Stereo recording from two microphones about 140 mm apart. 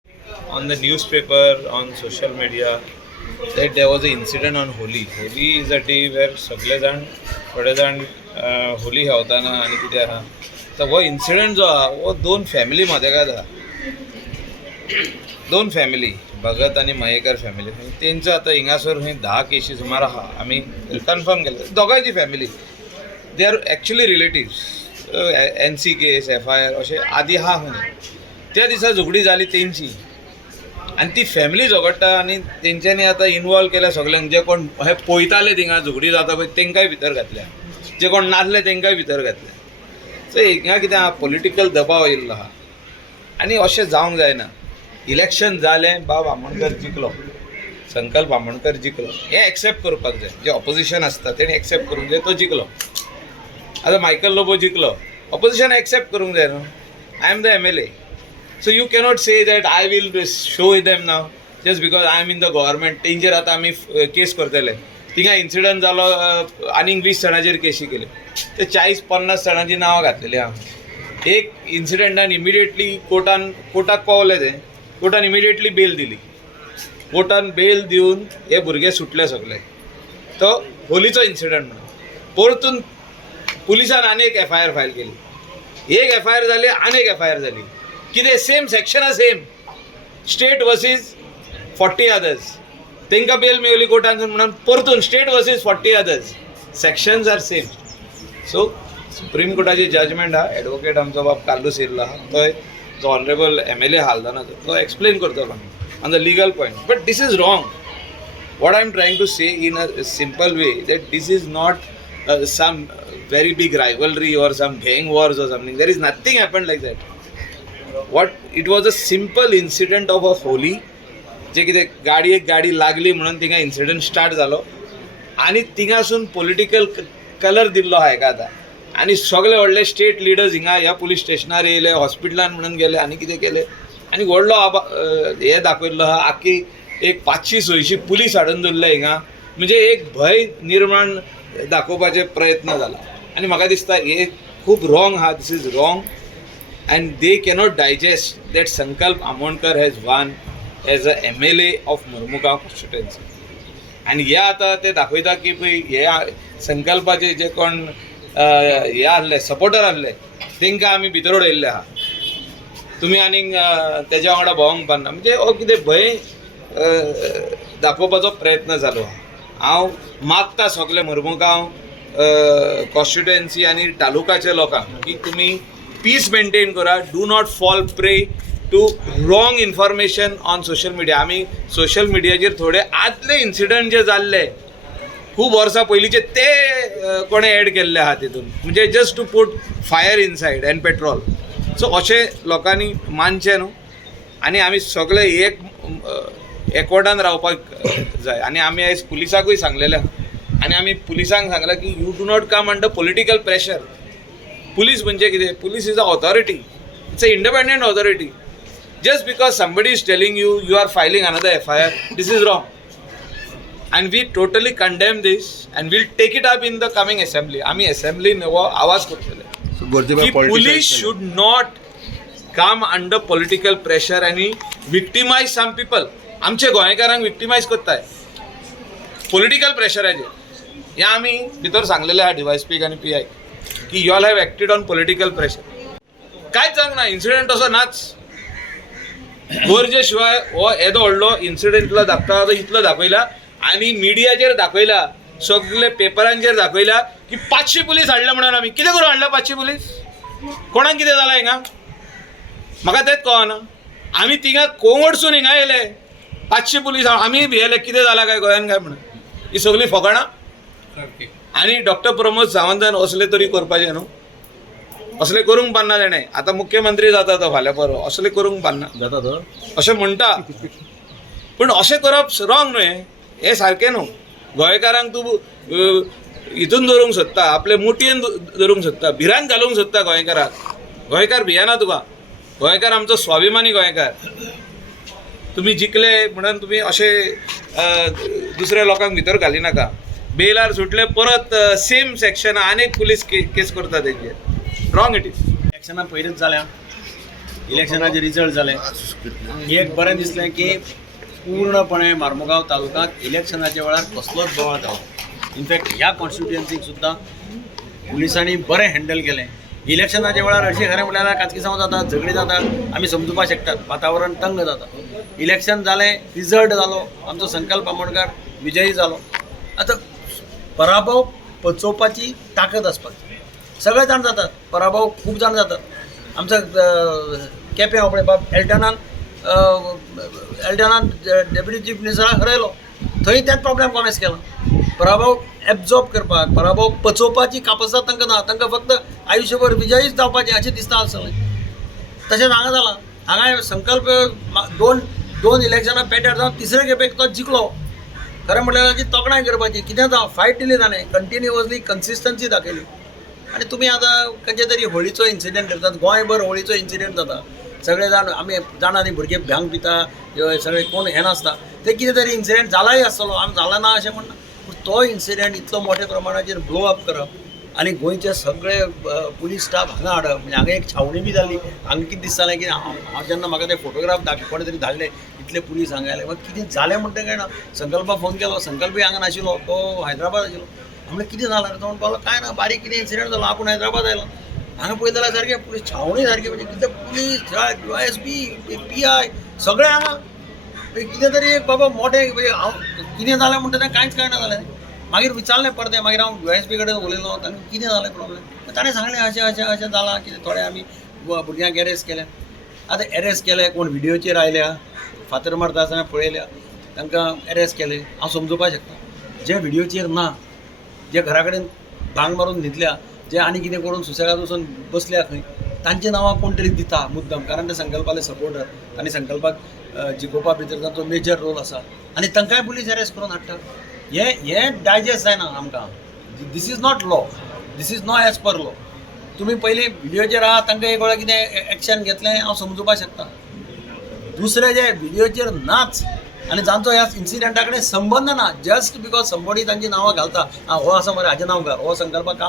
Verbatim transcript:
On the newspaper, on social media, that there was an incident on Holi. Holi is a day where सगळे जाण थोडे जाण Holy खेळताना आनी कितें आहा तर हो इन्सिडंट जो आहा वो दोन फॅमिली मदेगाद आहा. दोन फॅमिली भगत आनी मयेकर फॅमिली तेंचो आतां हिंगासर खंय धा केशी सुमार आहा. आमी कन्फर्म केले दोगांयची family they are actually relatives. N C case F I R अशें आदी आहा खंय. त्या दिसा झगडी जाली तेंची आनी ती फॅमिली झगडटा आनी तेंच्यांनी आतां इनवॉल्व केल्या सगल्यांक. जे कोण हे पळयताले थिंगा झगडी जाता पळय तेंकाय भितर घातल्या, जे कोण नासले तेंकाय भितर घातल्या. सो हिंगा कितें आहा पॉलिटिकल दबाव येयल्लो आहा आनी अशें जावंक जायना. इलेक्शन जालें, बाब आमोणकर जिखलो, संकल्प आमोणकर जिखलो, हें एक्सेप्ट करपाक जाय. जे ऑपोजिशन आसता तेणी एक्सेप्ट करूंक जाय तो जिखलो. आतां मायकल लोबो जिखलो, ऑपोजिशन एक्सेप्ट करूंक जाय न्हू. I am the M L A. So you cannot say that I will show them now just because I am in the government. तेंचेर आतां आमी केस करतले. थिंगा इन्सिडंट जालो आनीक वीस जाणांचेर केशी केल्यो, ते चाळीस पन्नास जाणांची नांवां घातलेली आहा. एक इन्सिडंटान इमिडिएटली कोर्टान कोर्टाक पावले ते कोर्टान इमिडिएटली बेल दिली. कोर्टान बेल दिवन हे भुरगे सुटले सगळे. तो होलीचो इन्सिडंट म्हणून परतून पुलिसान आनी एक एफ आय आर फायल केली. एक एफ आय आर जाली आनी एक एफ आय आर जाली. कितें सेम सेक्शन आहा, same state versus forty others. तेंकां बेल मेळ्ळी कोर्टानसून म्हणून परतून state versus forty others. Sections R same. So supreme कोर्टाची judgement आहा. एडवोकेट आमचो बाब काल्लूस येयल्लो आहा, तो जो ऑनरेबल एम एल ए हालदानाचो तो एक्सप्लेन करतलो on the legal point. But this is wrong. What I am trying to say in a simple way that this is not some very big rivalry or some gang wars or something. There is nothing happened like that. What it was a simple incident of a Holi. जे कितें गाडी एक गाडी लागली म्हणून थिंगा incident start जालो आनी थिंगासून पॉलिटिकल कलर दिल्लो आहा हेका आतां. आनी सगळे व्हडले स्टेट लिडर्स हिंगा ह्या पुलीस स्टेशनार येयले, हॉस्पिटलान म्हणून गेले आनी कितें केलें आनी व्हडलो हे दाखयल्लो आहा. आख्खी एक पांचशी सयशी पुलीस हाडून दवरले हिंगा. म्हणजे एक भंय निर्माण दाखोवपाचे प्रयत्न जाला आनी म्हाका दिसता हे खूब रॉंग आहा. दिस is wrong and they cannot digest that Sankalp Amonkar has won as a M L A of Murmugaon constituency. And हे आता ते दाखवता की हे संकल्पाचे जे कोण हे आसले सपोर्टर आसले तेंकां आमी भितर उडयल्ले आहा. तुमी आनीक तेज्या वांगडा भोवंक पारना. म्हणजे हो कितें भंय दाखोवपाचो प्रयत्न जालो आहा. हांव मागता सगळे मुर्मुगांव कॉन्स्टिट्युएन्सी आनी तालुकाच्या लोकांक की तुमी पीस मेंटेन करा. Do not fall prey to wrong information on social media. आमी सोशल मिडियाचेर थोडे आदले इन्सिडंट जे जाल्ले खूब वर्सां पयलींचे ते कोणे एड केल्ले आहा तितून. म्हणजे just to put fire inside end petrol. So अशें लोकांनी मानचें न्हू. आनी आमी सगळे एक एकवटान रावपाक जाय. आनी आमी आयज पुलिसाकूय सांगलेलें आहा आनी आमी पुलिसांक सांगलां की you do not come under political pressure. Police म्हणजे कितें? Police is a authority. It's a independent authority. Just because somebody is telling you you R filing another F I R, this is wrong. And we totally condemn this and will take it up in the coming assembly. आमी असेंब्लीन हो आवाज करतले की police should not come under political pressure आनी विक्टिमायज some people. आमचे गोंयकारांक विक्टिमायज करताय political प्रेशराचेर. या आम्ही भितर सांगलेले आहा डीवायएसपीक आनी पी आय की you all have acted on political pressure. कांयच जावंक ना, इन्सिडेंट असो नाच. गरजे शिवाय हो येदो व्हडलो इन्सिडेंटला दाखता इतलो दाखयला आनी मिडियाचेर दाखयला, सगळे पेपरांचेर दाखयला की पांचशी पुलीस हाडले म्हणून. आमी कितें करून हाडला पांचशी पुलीस? कोणाक कितें जालां हिंगा? म्हाका तेंच कळना. आमी थिंगा कोंगडसून हिंगा येयले, पांचशी पुलीस आमी भियेले कितें जालां काय गोंयान काय म्हणून. ही सगळी फकाणां. आनी डॉक्टर प्रमोद सावंतान असले तरी करपाचें न्हू, असले करूंक पान्ना. तेणें आतां मुख्यमंत्री जाता तो फाल्यां परवा, असले करूंक पान्ना जाता तो अशें म्हणटा. पूण अशें करप रॉंग न्हू, हें सारकें न्हू. गोंयकारांक तूं हितून दवरूंक सोदता, आपले मुटयेन दवरूंक सोदता, भिरांत घालूंक सोदता गोंयकाराक. गोंयकार भियेना तुका. गोंयकार आमचो स्वाभिमानी गोंयकार. तुमी जिखले म्हणून तुमी अशें दुसऱ्या लोकांक भितर घाली नाका. बेलार सुटले परत सेम सेक्शन आनीक पुलीस केस करता तेजेर. Wrong it is. इलेक्शना पयलींच जाल्या, इलेक्शनाचे रिजल्ट जाले. एक बरें दिसलें की पूर्णपणे मार्मुगांव तालुक्यांत इलेक्शनाच्या वेळार कसलोच बोवाळ जावना. इनफॅक्ट ह्या कॉन्स्टिट्युएन्सीक सुद्दां पुलिसांनी बरें हँडल केलें. इलेक्शनाच्या वेळार अशें खरें म्हळ्यार कातकिसांव जातात, झगडी जातात, आमी समजुपाक शकतात, वातावरण तंग जाता. इलेक्शन जालें, रिजल्ट जालो, आमचो संकल्प आमोणकार विजयी जालो. आतां पराभव पचोवपाची ताकद आसपाक जाय. सगळे जाण जातात, पराभव खूब जाण जातात. आमच्या केपें हो पळय बाब एल्टनान एल्टनान डेप्युटी चीफ मिनिस्टराक हरयलो, थंय तेच प्रॉब्लेम कॉमेस केला. पराभव एब्जॉर्ब करपाक, पराभव पचोवपाची कापसात तांकां ना. तांकां फक्त आयुश्यभर विजयीच जावपाचें अशें दिसता आसतलें. तशेंच हांगा जालां. हांगा संकल्प दोन दोन इलेक्शनां पेड्यार जावन तिसरे खेपेक तो जिखलो. खरें म्हटल्यार ताची तोखणाय करपाची. कितें जावं फायट दिली ताणें, कंटिन्युअसली कन्सिस्टन्सी दाखयली. आनी तुमी आतां खंयचे तरी होळीचो इन्सिडेंट करतात. गोंयभर होळीचो इन्सिडेंट जाता. सगळे जाण आमी जाणा न्ही, भुरगे भांग पिता, सगळे कोण हें नासता, ते कितें तरी इन्सिडेंट जालाय आसतलो, आमी जाला ना अशें म्हणना. पूण तो इन्सिडेंट इतलो मोठ्या प्रमाणाचेर ब्लो अप करप आनी गोंयचे सगळे पुलीस स्टाफ हांगा हाडप. म्हणजे हांगा एक छावणी बी जाल्ली. हांगा कितें दिसतालें की हांव जेन्ना म्हाका ते फोटोग्राफ दाखय कोणे तरी धाडले, इतले पुलीस हांगा आयले. मागीर कितें जालें म्हणटा काय ना. संकल्पा फोन केलो, संकल्पय हांगा नाशिल्लो, तो हैदराबाद आशिल्लो. म्हणल्यार कितें जालां रे? तो म्हणपाक लागलो काय ना, बारीक कितें इन्सिडेंट जालो, आपूण हैदराबाद आयलो. हांगा पळयत जाल्यार सारकें पुलीस छावणी सारकी, म्हणजे कितें पुलीस, डीवायएसपी, पी आय सगळे हांगा. कितें तरी एक बाबा मोठें हांव कितें जालें म्हणटा तें कांयच कळना जालें. मागीर विचारलें परतें. मागीर हांव डीवायएसपी कडेन उलयलो, तांकां कितें जालें प्रॉब्लेम. ताणें सांगलें अशें अशें अशें जालां, कितें थोडे आमी भुरग्यांक एरेस्ट केल्या. आतां एरेस्ट केले, कोण व्हिडियोचेर आयल्या, फातर मारता आसतना पळयल्या, तांकां एरेस्ट केले. हांव समजुपाक शकता. जे व्हिडियोचेर ना, जे घरा कडेन भांग मारून न्हिदल्या, जे आनी कितें करून सुसेगाद वचून बसल्या खंय, तांचे नांवां कोण तरी दिता मुद्दम, कारण ते संकल्पाले सपोर्टर आनी संकल्पाक जिखोवपा भितर तांचो मेजर रोल आसा. आनी तांकांय पुलीस एरेस्ट करून हाडटा. हे हें डायजेस्ट जायना आमकां. This is not law, this is not as per law. तुमी पयलीं व्हिडियोचेर आहा, तांकां एक वेळा कितें एक्शन घेतलें हांव समजुपाक शकता. दुसरे जे व्हिडियोचेर नाच आनी जांचो ह्या इन्सिडेंटा कडेन संबंद ना, जस्ट बिकॉज समबडी तांची नांवां घालता, आं हो आसा मरे हाजें नांव घाल, हो संकल्पाक काम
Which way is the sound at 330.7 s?
35° left (ahead or behind).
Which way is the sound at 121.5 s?
35° left (ahead or behind).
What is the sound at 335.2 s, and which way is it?
Speech, 5° right (ahead or behind).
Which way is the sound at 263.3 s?
30° left (ahead or behind).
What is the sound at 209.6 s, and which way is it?
Speech, centre (ahead or behind).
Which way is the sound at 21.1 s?
25° left (ahead or behind).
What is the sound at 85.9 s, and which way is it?
A man's voice, 25° left (ahead or behind).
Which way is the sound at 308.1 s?
5° right (ahead or behind).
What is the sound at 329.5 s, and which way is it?
Speech, 5° right (ahead or behind).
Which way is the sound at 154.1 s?
40° left (ahead or behind).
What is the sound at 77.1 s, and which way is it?
A man's voice, 30° left (ahead or behind).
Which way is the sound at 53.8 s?
30° left (ahead or behind).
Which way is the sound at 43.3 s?
30° left (ahead or behind).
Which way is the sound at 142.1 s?
40° left (ahead or behind).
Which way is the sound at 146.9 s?
45° left (ahead or behind).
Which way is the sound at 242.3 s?
10° right (ahead or behind).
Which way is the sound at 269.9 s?
Centre (ahead or behind).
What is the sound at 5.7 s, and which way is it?
A man's voice, 25° left (ahead or behind).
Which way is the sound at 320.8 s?
40° left (ahead or behind).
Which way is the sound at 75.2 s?
25° left (ahead or behind).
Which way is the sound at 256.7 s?
Centre (ahead or behind).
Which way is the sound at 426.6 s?
5° left (ahead or behind).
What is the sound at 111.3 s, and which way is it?
A man's voice, 30° left (ahead or behind).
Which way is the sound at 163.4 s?
25° left (ahead or behind).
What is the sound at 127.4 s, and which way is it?
A man's voice, 30° left (ahead or behind).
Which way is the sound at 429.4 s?
Centre (ahead or behind).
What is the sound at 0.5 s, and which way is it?
A man's voice, 25° left (ahead or behind).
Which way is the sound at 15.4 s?
30° left (ahead or behind).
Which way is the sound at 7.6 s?
25° left (ahead or behind).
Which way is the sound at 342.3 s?
Centre (ahead or behind).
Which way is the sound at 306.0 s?
Centre (ahead or behind).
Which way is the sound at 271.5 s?
Centre (ahead or behind).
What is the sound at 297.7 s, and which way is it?
A man's voice, 25° left (ahead or behind).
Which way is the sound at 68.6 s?
25° left (ahead or behind).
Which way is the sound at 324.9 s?
Centre (ahead or behind).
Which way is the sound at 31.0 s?
30° left (ahead or behind).